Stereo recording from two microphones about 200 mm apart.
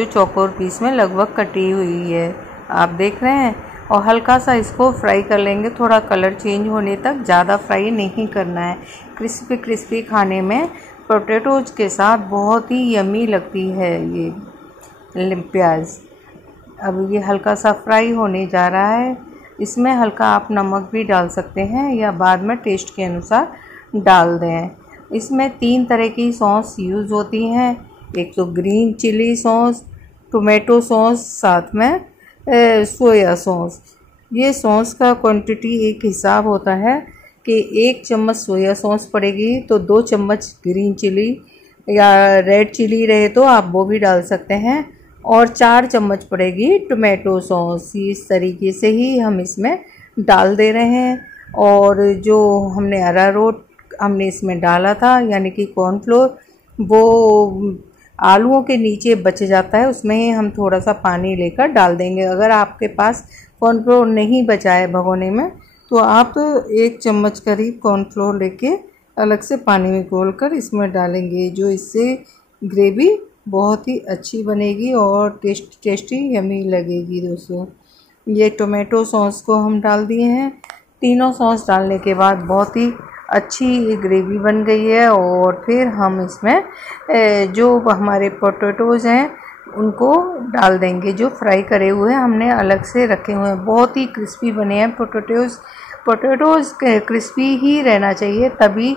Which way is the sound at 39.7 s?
10° left (ahead or behind).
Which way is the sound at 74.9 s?
25° left (ahead or behind).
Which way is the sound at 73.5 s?
25° left (ahead or behind).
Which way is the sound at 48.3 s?
10° left (ahead or behind).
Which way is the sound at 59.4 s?
10° left (ahead or behind).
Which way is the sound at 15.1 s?
Centre (ahead or behind).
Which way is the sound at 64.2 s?
15° left (ahead or behind).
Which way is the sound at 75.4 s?
5° left (ahead or behind).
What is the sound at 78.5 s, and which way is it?
Speech, 20° left (ahead or behind).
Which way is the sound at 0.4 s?
5° right (ahead or behind).